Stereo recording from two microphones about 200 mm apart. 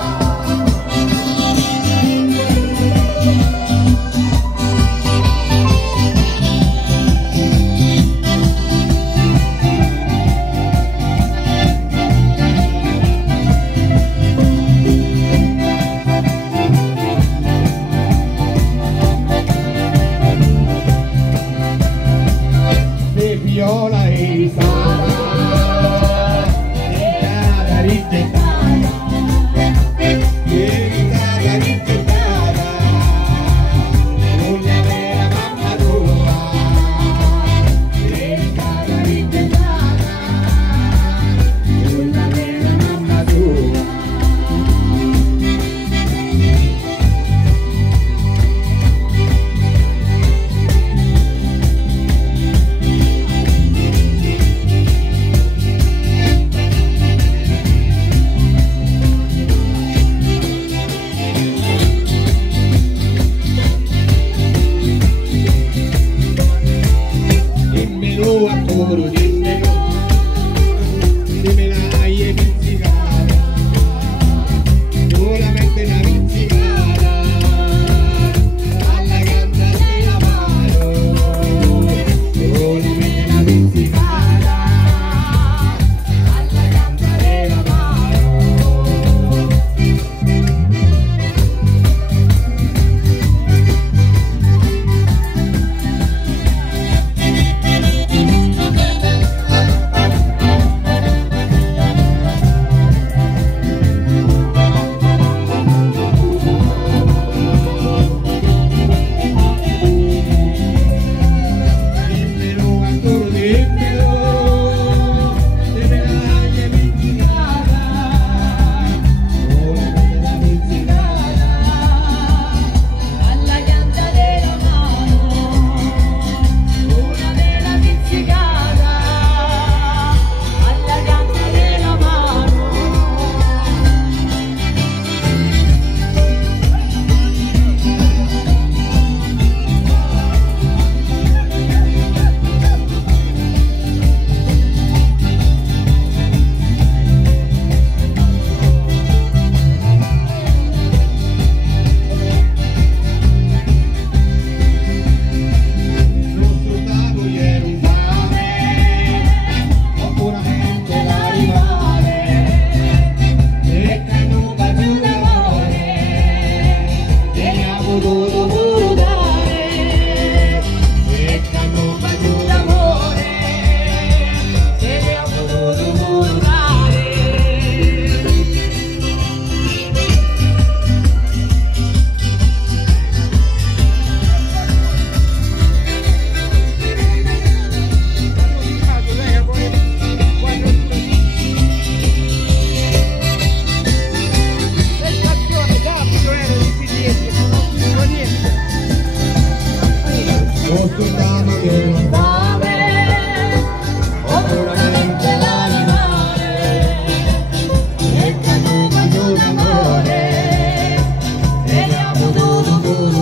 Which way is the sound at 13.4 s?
45° right (ahead or behind).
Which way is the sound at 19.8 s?
10° right (ahead or behind).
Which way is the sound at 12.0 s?
Centre (ahead or behind).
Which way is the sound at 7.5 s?
25° left (ahead or behind).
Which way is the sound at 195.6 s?
45° right (ahead or behind).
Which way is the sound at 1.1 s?
20° left (ahead or behind).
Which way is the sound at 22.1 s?
20° right (ahead or behind).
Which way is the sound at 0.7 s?
Centre (ahead or behind).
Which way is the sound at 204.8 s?
15° left (ahead or behind).